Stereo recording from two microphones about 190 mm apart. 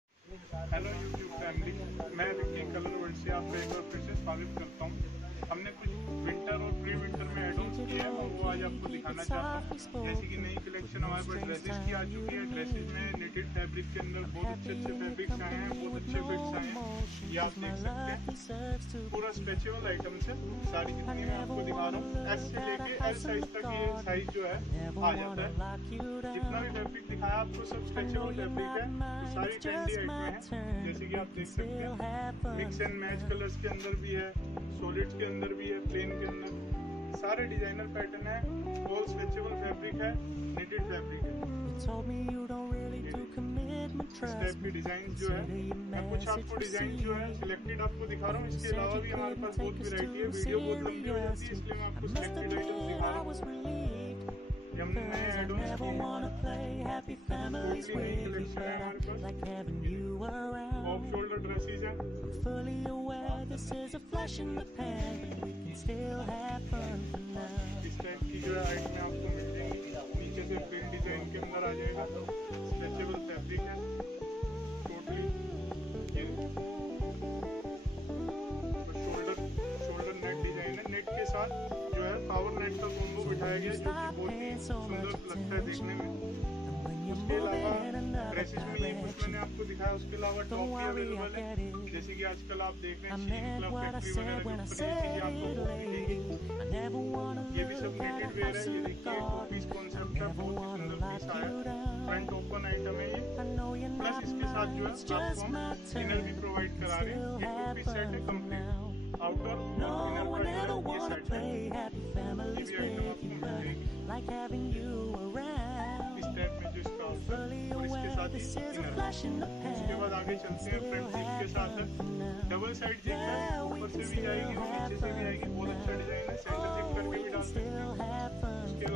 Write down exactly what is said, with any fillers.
Hello YouTube family, मैं विक्की कलरवंड से आपका एक बार फिर से स्वागत करता हूँ। हमने कुछ विंटर और प्री विंटर में एड-ऑन्स किए हैं और वो आज आपको दिखाना चाहता हूँ। जैसे कि नई कलेक्शन हमारे पास ड्रेसेस की आ चुकी है। ड्रेसेस में नेटेड फैब्रिक के अंदर बहुत अच्छे अच्छे फैब्रिक्स आए हैं, बहुत अच्छे फिट्स आए हैं। ये आप देख सकते हैं, पूरा स्ट्रेचेबल आइटम्स है। सारी जितनी मैं आपको दिखा रहा हूँ, एस से लेके एल साइज तक ये साइज जो है आ जाता है। जितना भी फैब्रिक दिखाया आपको सब स्ट्रेचेबल फैब्रिक है। तो सारी ट्रेंडी आइटमें हैं, जैसे कि आप देख सकते हैं। मिक्स एंड मैच कलर्स के अंदर भी है, सॉलिड्स के अंदर भी है, प्लेन के अंदर सारे डिजाइनर पैटर्न है। ऑल स्ट्रेचेबल फैब्रिक है, नेटेड फैब्रिक है। इस टाइप के डिजाइन जो है, मैं कुछ आपको डिजाइन जो है सिलेक्टेड आपको दिखा रहा हूँ। इसके अलावा भी हमारे पास बहुत वैरायटी है। वीडियो बहुत लंबी हो जाती है, इसलिए मैं आपको सिलेक्टेड आइटम दिखा रहा हूँ। हमने नए एड-ऑन्स किए हैं, टोटली नई कलेक्शन है हमारे पास। ऑफ शोल्डर ड्रेसेस है, इस टाइप की जो है आइटमें आपको मिल जाएंगी। नीचे से प्लेन डिजाइन के अंदर आ जाएगा, स्ट्रेचेबल फैब्रिक है टोटली। ये शोल्डर शोल्डर नेट डिजाइन है, नेट के साथ जो है पावर नेट का कॉम्बो बिठाया गया, जो कि बहुत ही सुंदर लगता है देखने में। उसके अलावा ड्रेसेस में ये कुछ मैंने आपको दिखाया, उसके अलावा टॉप भी अवेलेबल है। जैसे कि आजकल आप देख रहे हैं शीन क्लब फैक्ट्री वगैरह के ऊपर ये चीजें आपको मिलेगी। ये भी सब नेटेड वेयर है। ये देखिए टू पीस कॉन्सेप्ट है, बहुत ही सुंदर पीस आया। फ्रंट ओपन आइटम है ये, प्लस इसके साथ जो है आपको हम इनर भी प्रोवाइड करा रहे हैं। ये टू पीस सेट है कंप्लीट, आउटर और इनर का ये सेट है। ये भी आइटम आपको मिल जाएगी इस टाइप में, जो इसका आउटर और इसके साथ ही इनर। उसके बाद आगे चलते हैं, फ्रंट जिप के साथ है, डबल साइड जिप है, ऊपर से भी जाएगी और नीचे से भी आएगी। बहुत अच्छा डिजाइन है, सेंटर जिप करके भी डाल सकते हैं।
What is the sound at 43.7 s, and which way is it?
Music, centre (ahead or behind).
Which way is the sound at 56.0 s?
Centre (ahead or behind).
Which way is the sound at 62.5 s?
Centre (ahead or behind).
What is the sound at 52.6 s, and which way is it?
Music, centre (ahead or behind).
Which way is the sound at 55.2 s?
15° right (ahead or behind).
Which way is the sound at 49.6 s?
Centre (ahead or behind).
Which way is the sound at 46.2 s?
Centre (ahead or behind).